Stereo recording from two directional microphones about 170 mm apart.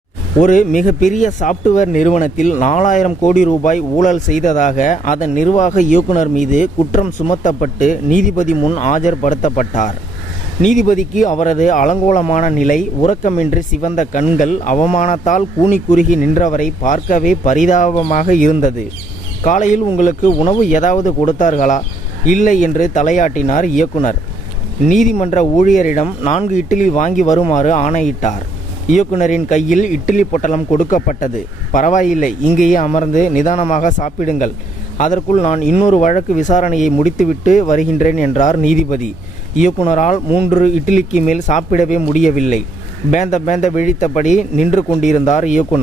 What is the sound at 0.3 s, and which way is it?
Speech, 50° left (ahead or behind).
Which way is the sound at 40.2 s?
30° left (ahead or behind).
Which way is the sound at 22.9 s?
45° left (ahead or behind).